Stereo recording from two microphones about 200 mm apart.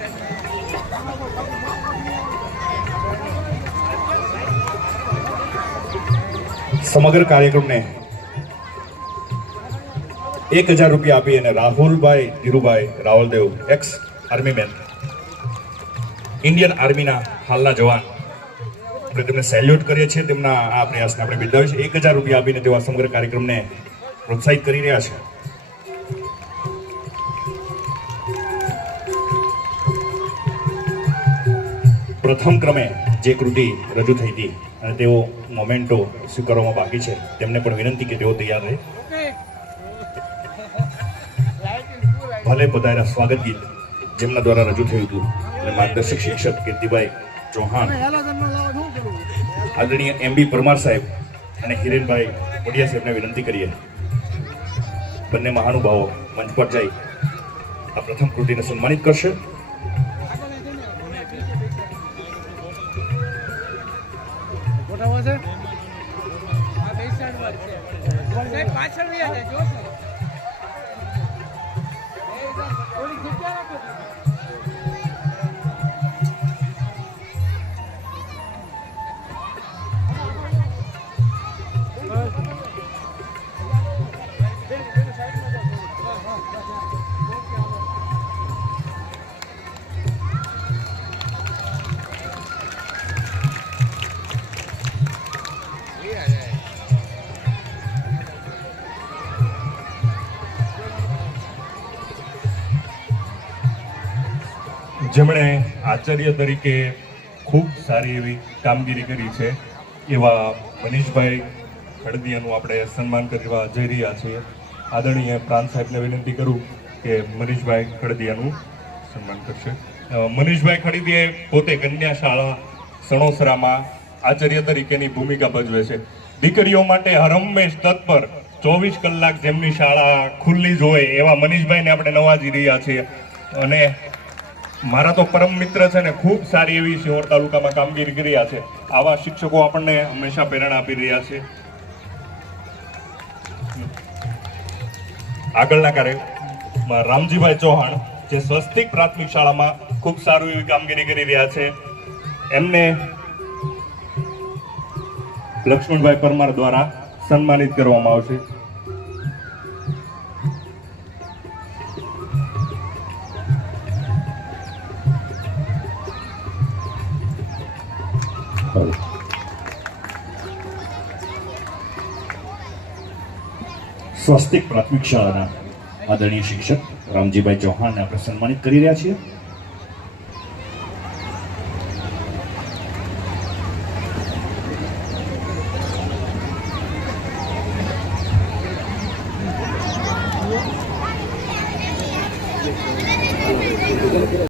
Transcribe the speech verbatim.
સમગ્ર કાર્યક્રમને એક હજાર રૂપિયા આપી અને રાહુલભાઈ Dhirubhai રાવલદેવ x army main, Indian આર્મીના હાલના જવાન, આપણે તેમને સેલ્યુટ કરીએ છીએ. તેમના આ પ્રયાસને આપણે બિરદાવીએ છીએ. એક હજાર રૂપિયા આપીને તેઓ સમગ્ર કાર્યક્રમને પ્રોત્સાહિત કરી રહ્યા છે. પ્રથમ ક્રમે જે કૃતિ રજૂ થઈ હતી અને તેઓ મોમેન્ટો સ્વીકારવામાં બાકી છે, તેમને પણ વિનંતી કે તેઓ તૈયાર રહે. ભલે પધાર્યા સ્વાગત ગીત જેમના દ્વારા રજૂ થયું હતું અને માર્ગદર્શક શિક્ષક કીર્તિભાઈ ચૌહાણ, આદરણીય એમ બી પરમાર સાહેબ અને હિરેનભાઈ પડિયા સાહેબને વિનંતી કરીએ બંને મહાનુભાવો મંચ પર જઈ આ પ્રથમ કૃતિને સન્માનિત કરશે. જેમણે આચાર્ય તરીકે ખૂબ સારી એવી કામગીરી કરી છે એવા મનીષભાઈ ખડદિયાનું આપણે સન્માન કરવા જઈ રહ્યા છીએ. આદરણીય પ્રાંત સાહેબને વિનંતી કરું કે મનીષભાઈ ખડદિયાનું સન્માન કરશે. મનીષભાઈ ખડદિયાએ પોતે કન્યા શાળા સણોસરામાં આચાર્ય તરીકેની ભૂમિકા ભજવે છે. દીકરીઓ માટે હરહંમેશ તત્પર, ચોવીસ કલાક જેમની શાળા ખુલ્લી જ હોય એવા મનીષભાઈને આપણે નવાજી રહ્યા છીએ. અને મારા તો પરમ મિત્ર છે ને, ખૂબ સારી એવી સિહોર તાલુકામાં કામગીરી કરી રહ્યા છે. આવા શિક્ષકો આપણને હંમેશા પ્રેરણા આપી રહ્યા છે. આગળના કાર્યમાં રામજીભાઈ ચૌહાણ જે સ્વસ્તિક પ્રાથમિક શાળામાં ખૂબ સારું એવી કામગીરી કરી રહ્યા છે, એમને લક્ષ્મણભાઈ પરમાર દ્વારા સન્માનિત કરવામાં આવશે. સ્વસ્તિક પ્રાથમિક શાળાના આદરણીય શિક્ષક રામજીભાઈ ચૌહાણને આપણે સન્માનિત કરી રહ્યા છીએ.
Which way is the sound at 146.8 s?
30° right (ahead or behind).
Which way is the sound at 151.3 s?
40° right (ahead or behind).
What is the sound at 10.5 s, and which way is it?
A man's voice, 45° right (ahead or behind).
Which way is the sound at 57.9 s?
50° right (ahead or behind).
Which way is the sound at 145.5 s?
50° right (ahead or behind).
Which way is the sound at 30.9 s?
45° right (ahead or behind).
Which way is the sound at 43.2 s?
45° right (ahead or behind).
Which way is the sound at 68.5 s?
60° left (ahead or behind).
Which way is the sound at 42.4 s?
45° right (ahead or behind).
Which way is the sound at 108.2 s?
60° right (ahead or behind).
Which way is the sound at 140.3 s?
40° right (ahead or behind).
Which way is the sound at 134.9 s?
60° left (ahead or behind).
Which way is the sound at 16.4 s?
45° right (ahead or behind).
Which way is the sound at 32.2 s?
45° right (ahead or behind).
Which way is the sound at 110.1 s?
45° right (ahead or behind).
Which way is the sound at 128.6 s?
50° left (ahead or behind).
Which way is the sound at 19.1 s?
45° right (ahead or behind).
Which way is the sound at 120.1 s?
50° left (ahead or behind).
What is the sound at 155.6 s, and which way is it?
A man's voice, 45° right (ahead or behind).